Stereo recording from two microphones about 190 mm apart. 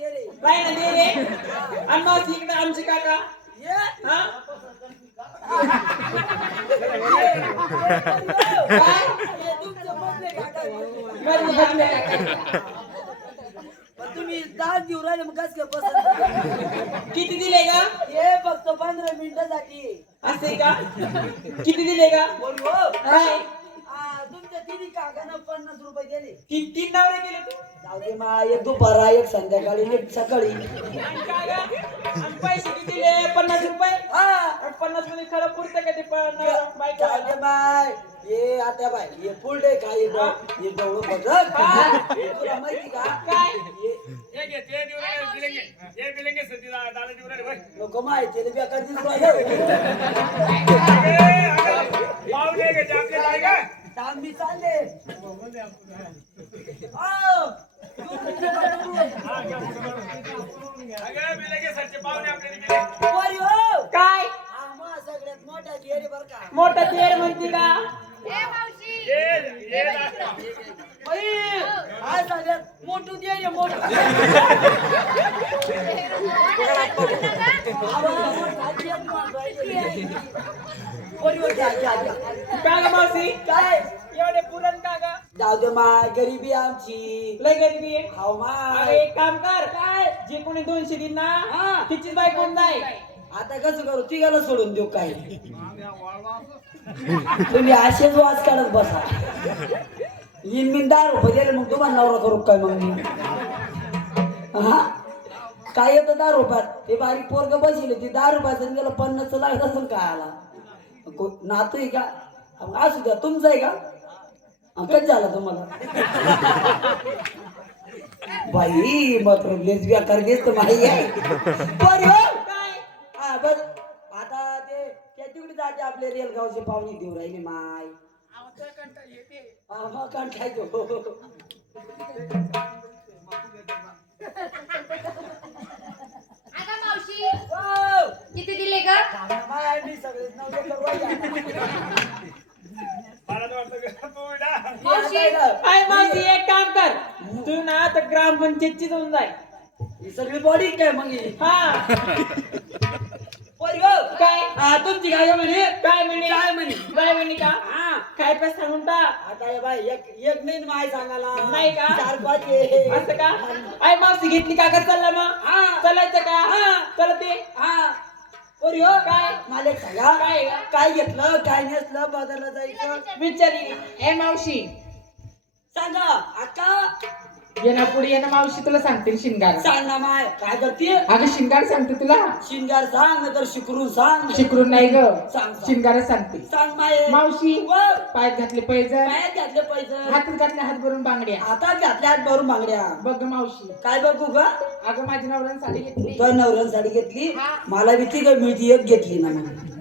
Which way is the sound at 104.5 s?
30° left (ahead or behind).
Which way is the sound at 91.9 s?
35° left (ahead or behind).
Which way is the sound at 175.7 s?
35° left (ahead or behind).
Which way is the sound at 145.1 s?
35° left (ahead or behind).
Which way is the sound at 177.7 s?
35° left (ahead or behind).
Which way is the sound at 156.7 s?
40° left (ahead or behind).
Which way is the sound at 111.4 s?
30° left (ahead or behind).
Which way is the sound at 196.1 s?
35° left (ahead or behind).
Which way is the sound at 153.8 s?
25° left (ahead or behind).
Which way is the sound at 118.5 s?
30° left (ahead or behind).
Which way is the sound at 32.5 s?
30° left (ahead or behind).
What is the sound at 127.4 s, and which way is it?
A man's voice, 35° left (ahead or behind).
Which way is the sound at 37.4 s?
30° left (ahead or behind).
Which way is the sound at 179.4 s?
35° left (ahead or behind).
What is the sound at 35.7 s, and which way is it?
Speech, 30° left (ahead or behind).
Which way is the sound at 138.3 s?
45° left (ahead or behind).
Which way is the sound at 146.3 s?
30° left (ahead or behind).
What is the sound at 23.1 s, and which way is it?
Speech, 45° left (ahead or behind).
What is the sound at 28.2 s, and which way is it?
Speech, 35° left (ahead or behind).